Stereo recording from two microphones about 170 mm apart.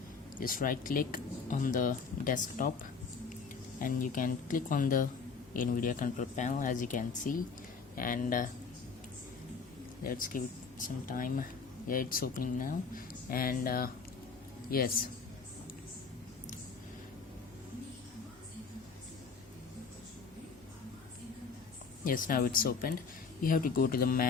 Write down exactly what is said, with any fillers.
just right click on the desktop and you can click on the NVIDIA control panel, as you can see, and uh, let's give it some time. Yeah, it's opening now, and uh, yes, yes now it's opened. You have to go to the Mac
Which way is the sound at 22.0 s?
55° left (ahead or behind).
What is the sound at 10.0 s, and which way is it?
Speech, 55° left (ahead or behind).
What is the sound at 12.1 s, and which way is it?
Speech, 55° left (ahead or behind).